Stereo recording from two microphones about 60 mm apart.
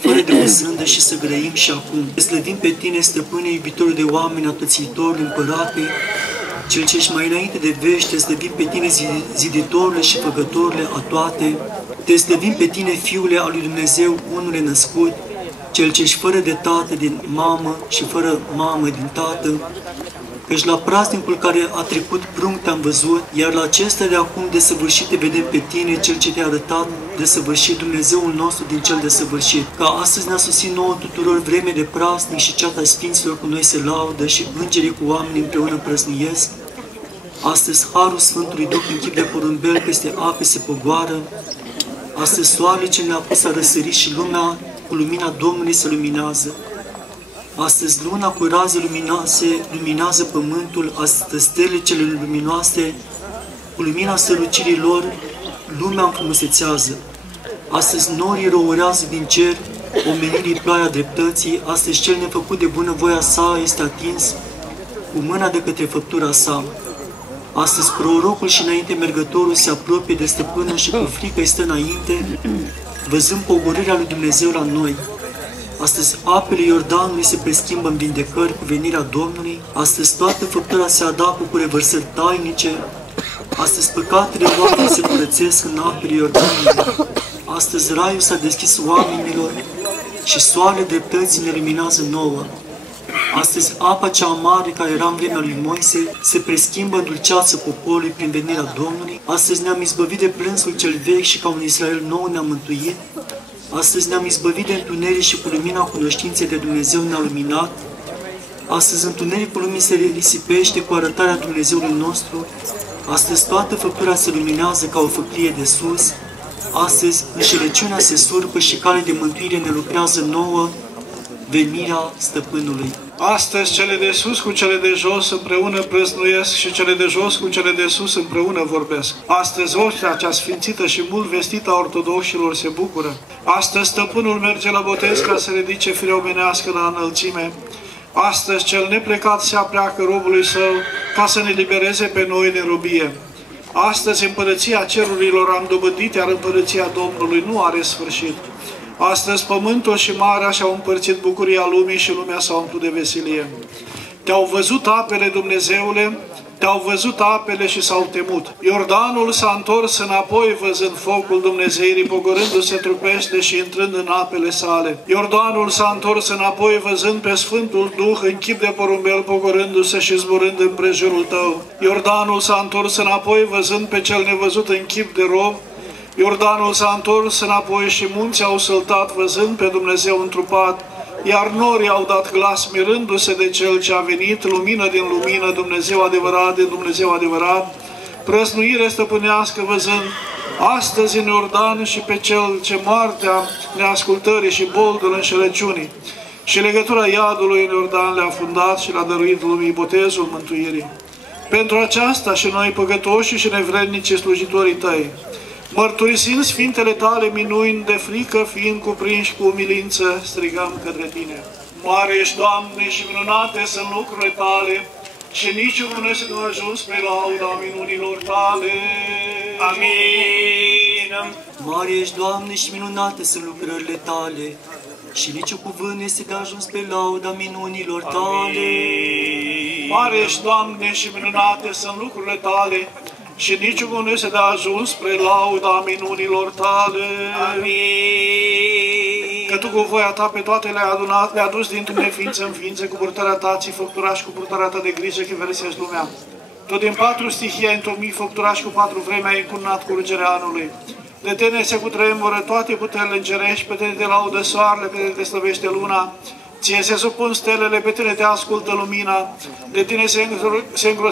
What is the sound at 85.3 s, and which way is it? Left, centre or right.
A man's voice, centre.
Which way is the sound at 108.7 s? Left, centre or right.
Centre.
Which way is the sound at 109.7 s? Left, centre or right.
Centre.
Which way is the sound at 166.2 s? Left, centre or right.
Centre.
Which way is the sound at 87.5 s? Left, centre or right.
Centre.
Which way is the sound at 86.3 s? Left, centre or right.
Right.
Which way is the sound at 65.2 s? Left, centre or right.
Centre.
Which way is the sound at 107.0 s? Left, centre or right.
Centre.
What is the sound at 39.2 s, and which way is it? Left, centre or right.
Speech, centre.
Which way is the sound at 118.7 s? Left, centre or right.
Centre.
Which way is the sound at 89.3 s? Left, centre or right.
Centre.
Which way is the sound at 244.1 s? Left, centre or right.
Centre.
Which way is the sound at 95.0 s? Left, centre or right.
Centre.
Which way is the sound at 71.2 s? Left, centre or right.
Centre.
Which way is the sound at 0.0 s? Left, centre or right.
Centre.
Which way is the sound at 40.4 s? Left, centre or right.
Centre.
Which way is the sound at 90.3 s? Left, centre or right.
Centre.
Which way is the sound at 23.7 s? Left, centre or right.
Centre.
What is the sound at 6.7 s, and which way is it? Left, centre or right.
A man's voice, centre.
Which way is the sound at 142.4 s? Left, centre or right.
Centre.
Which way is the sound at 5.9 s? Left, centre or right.
Centre.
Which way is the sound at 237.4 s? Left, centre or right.
Centre.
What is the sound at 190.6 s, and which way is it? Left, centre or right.
A man's voice, centre.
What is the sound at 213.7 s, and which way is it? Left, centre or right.
Speech, centre.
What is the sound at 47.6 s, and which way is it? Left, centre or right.
Speech, centre.